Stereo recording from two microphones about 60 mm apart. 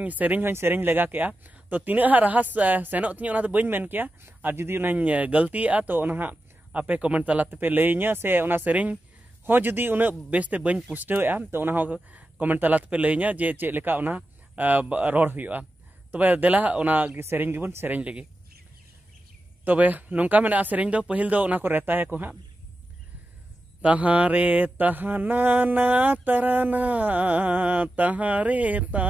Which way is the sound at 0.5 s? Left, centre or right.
Right.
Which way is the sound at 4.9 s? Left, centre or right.
Right.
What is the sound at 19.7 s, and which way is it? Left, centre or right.
Mantra, right.